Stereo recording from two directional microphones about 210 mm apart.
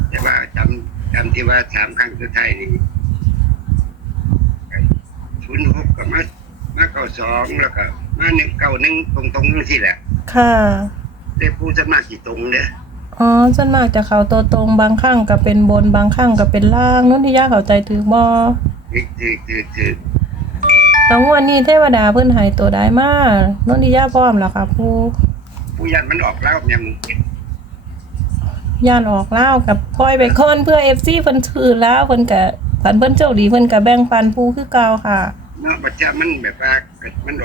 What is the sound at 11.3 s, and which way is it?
Speech, 45° right (ahead or behind).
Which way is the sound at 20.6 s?
40° right (ahead or behind).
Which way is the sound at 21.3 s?
15° right (ahead or behind).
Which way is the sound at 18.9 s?
45° right (ahead or behind).